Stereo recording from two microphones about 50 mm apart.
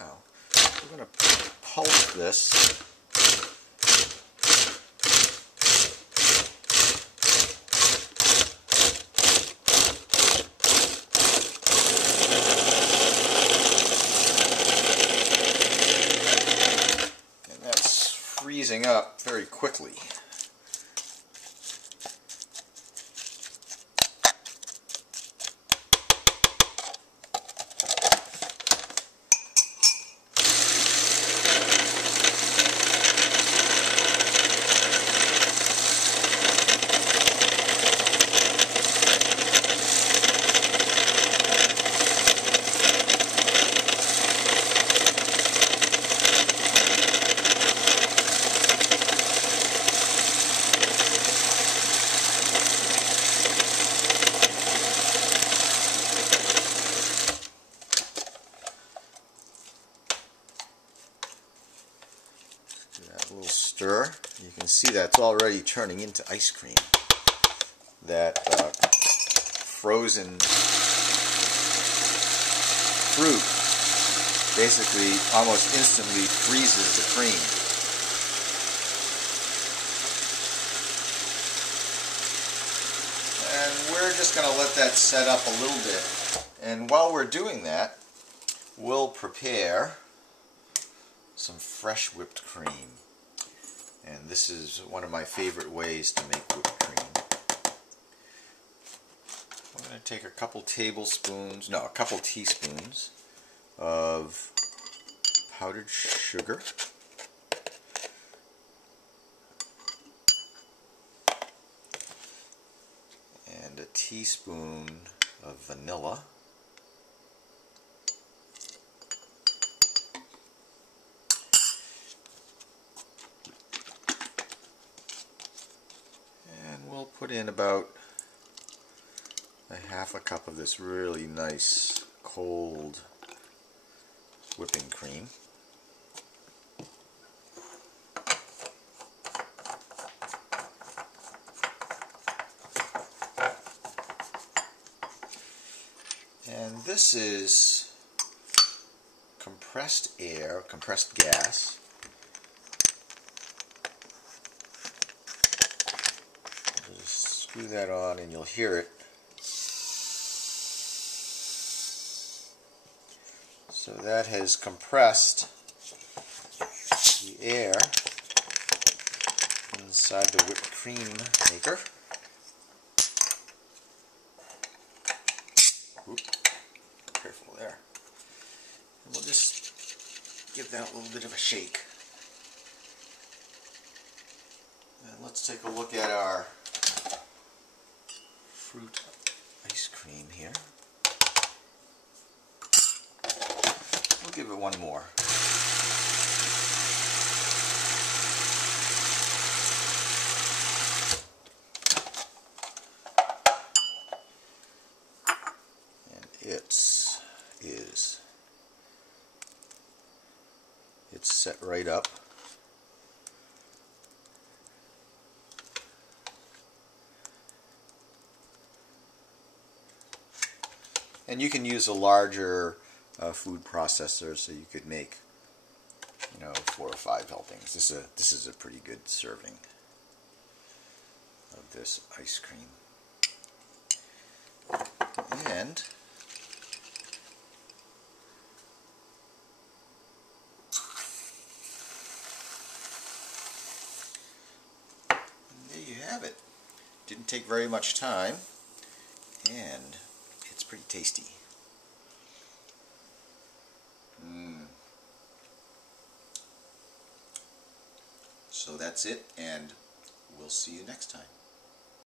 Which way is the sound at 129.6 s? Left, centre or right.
Left.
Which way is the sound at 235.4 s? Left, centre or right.
Left.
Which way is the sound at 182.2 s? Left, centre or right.
Centre.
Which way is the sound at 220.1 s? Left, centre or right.
Centre.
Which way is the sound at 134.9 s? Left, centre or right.
Left.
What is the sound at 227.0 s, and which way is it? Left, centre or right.
Speech, centre.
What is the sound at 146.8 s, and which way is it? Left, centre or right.
Speech, left.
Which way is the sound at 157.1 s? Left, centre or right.
Left.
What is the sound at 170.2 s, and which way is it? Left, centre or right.
Dishes, centre.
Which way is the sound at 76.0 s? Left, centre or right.
Centre.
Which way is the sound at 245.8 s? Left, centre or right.
Centre.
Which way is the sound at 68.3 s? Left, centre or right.
Centre.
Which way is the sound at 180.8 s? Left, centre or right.
Centre.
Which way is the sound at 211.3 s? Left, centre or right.
Left.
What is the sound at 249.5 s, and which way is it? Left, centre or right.
Cutlery, centre.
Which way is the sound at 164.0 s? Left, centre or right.
Left.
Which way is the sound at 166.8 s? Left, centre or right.
Centre.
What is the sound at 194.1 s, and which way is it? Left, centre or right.
Drawer open or close, centre.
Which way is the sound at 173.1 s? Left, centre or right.
Centre.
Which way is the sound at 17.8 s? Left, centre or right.
Left.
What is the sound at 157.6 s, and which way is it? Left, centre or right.
Speech, left.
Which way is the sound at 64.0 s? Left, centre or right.
Centre.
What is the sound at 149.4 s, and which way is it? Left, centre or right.
Speech, centre.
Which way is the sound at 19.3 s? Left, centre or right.
Left.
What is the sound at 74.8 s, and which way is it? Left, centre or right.
Speech, centre.